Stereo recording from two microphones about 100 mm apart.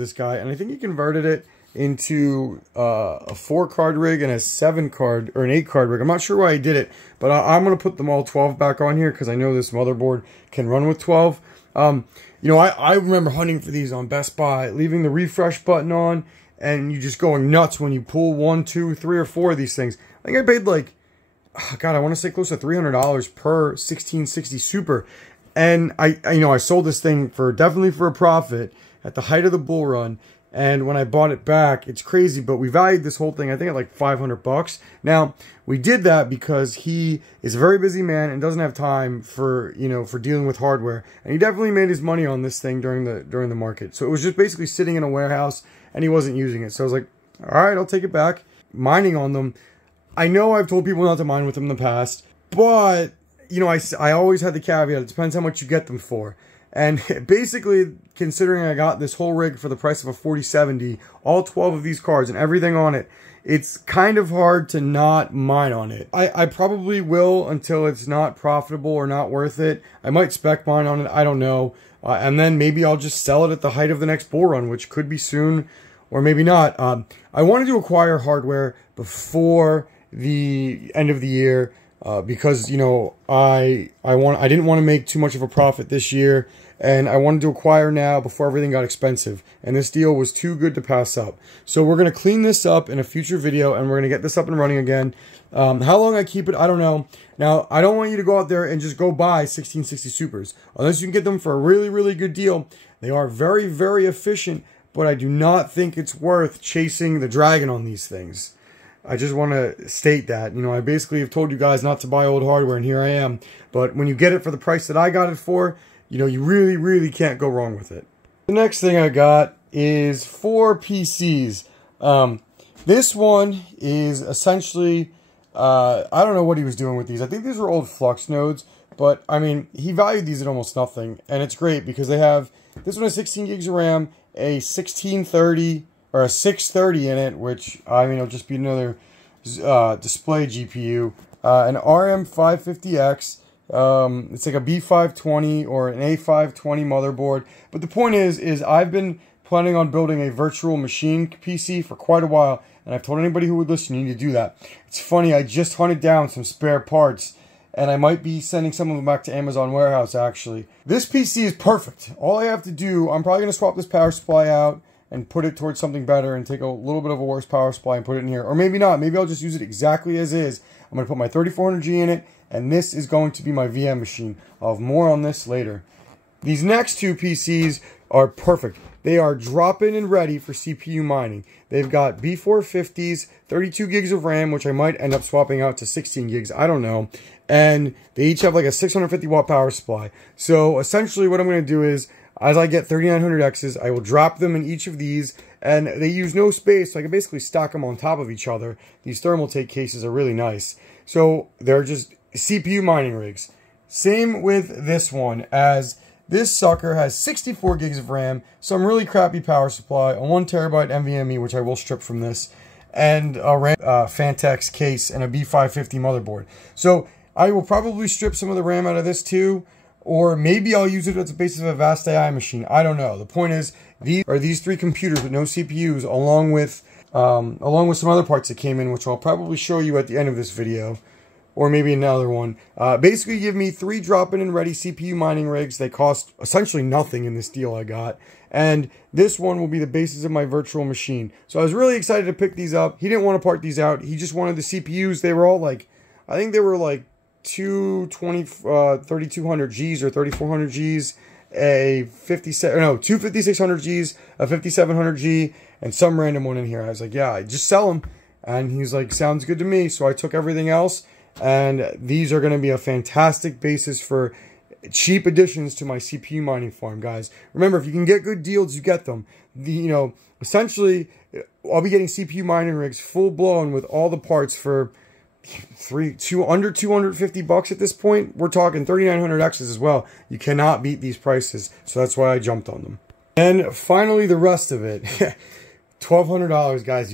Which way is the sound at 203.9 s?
20° left (ahead or behind).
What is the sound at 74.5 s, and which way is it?
Speech, 5° right (ahead or behind).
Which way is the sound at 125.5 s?
70° left (ahead or behind).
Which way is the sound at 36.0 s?
55° right (ahead or behind).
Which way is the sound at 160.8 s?
35° left (ahead or behind).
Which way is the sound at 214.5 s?
10° right (ahead or behind).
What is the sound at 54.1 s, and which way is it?
Speech, 20° left (ahead or behind).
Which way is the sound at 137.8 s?
20° left (ahead or behind).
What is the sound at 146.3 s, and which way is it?
Speech, centre (ahead or behind).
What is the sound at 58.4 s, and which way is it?
Speech, 35° left (ahead or behind).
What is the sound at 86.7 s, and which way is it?
Speech, 55° right (ahead or behind).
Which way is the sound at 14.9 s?
15° right (ahead or behind).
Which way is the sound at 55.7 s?
20° left (ahead or behind).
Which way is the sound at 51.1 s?
80° right.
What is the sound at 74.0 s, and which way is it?
Speech, 20° right (ahead or behind).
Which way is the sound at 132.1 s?
60° left (ahead or behind).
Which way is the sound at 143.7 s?
35° left (ahead or behind).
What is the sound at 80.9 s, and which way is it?
Speech, 15° right (ahead or behind).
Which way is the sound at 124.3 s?
70° left (ahead or behind).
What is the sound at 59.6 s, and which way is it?
Speech, 30° left (ahead or behind).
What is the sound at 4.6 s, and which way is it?
Speech, 35° right (ahead or behind).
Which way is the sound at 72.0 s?
70° right (ahead or behind).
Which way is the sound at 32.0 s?
50° right (ahead or behind).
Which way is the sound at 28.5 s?
50° right (ahead or behind).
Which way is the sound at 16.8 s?
20° right (ahead or behind).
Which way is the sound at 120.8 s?
75° left (ahead or behind).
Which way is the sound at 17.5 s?
75° right (ahead or behind).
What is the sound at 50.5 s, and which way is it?
Speech, 45° right (ahead or behind).